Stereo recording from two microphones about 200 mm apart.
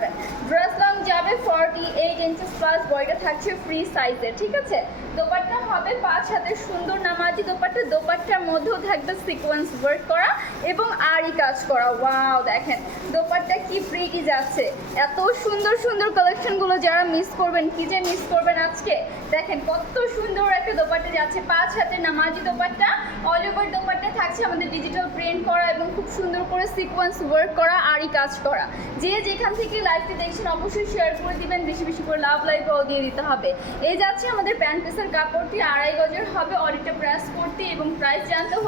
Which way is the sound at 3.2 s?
10° left (ahead or behind).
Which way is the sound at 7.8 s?
10° left (ahead or behind).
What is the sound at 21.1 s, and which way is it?
A woman's voice, 10° left (ahead or behind).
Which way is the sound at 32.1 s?
10° left (ahead or behind).